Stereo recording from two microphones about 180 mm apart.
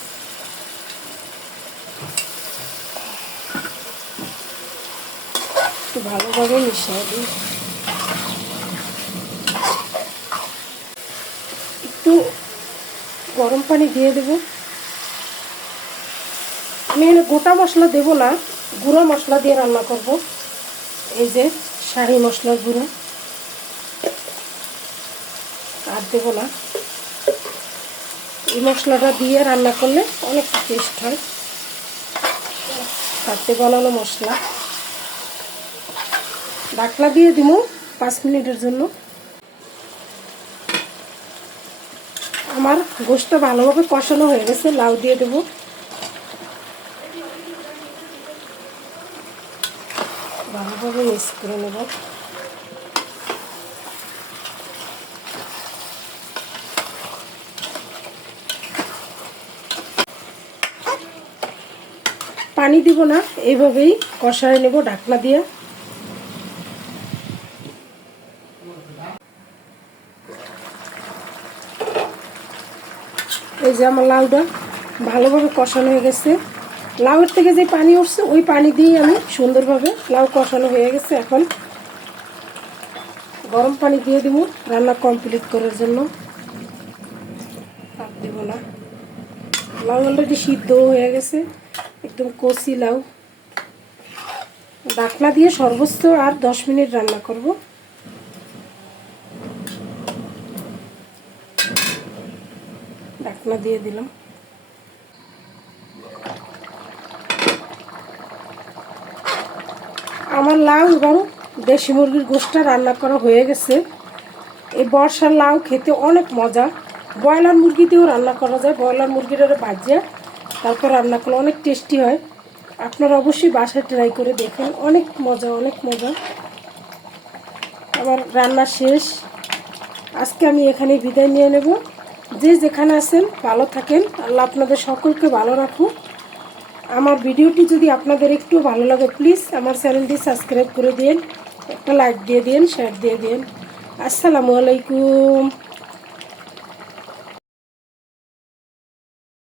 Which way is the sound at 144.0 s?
Centre (ahead or behind).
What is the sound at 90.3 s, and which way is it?
Speech, 10° right (ahead or behind).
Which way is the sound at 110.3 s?
5° left (ahead or behind).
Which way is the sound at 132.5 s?
5° left (ahead or behind).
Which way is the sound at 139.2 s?
Centre (ahead or behind).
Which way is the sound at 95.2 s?
Centre (ahead or behind).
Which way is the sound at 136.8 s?
20° left (ahead or behind).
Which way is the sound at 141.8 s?
Centre (ahead or behind).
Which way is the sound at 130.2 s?
15° left (ahead or behind).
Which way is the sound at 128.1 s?
10° left (ahead or behind).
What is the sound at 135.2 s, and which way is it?
Speech, 15° left (ahead or behind).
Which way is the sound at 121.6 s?
Centre (ahead or behind).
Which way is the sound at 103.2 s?
15° right (ahead or behind).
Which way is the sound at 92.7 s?
Centre (ahead or behind).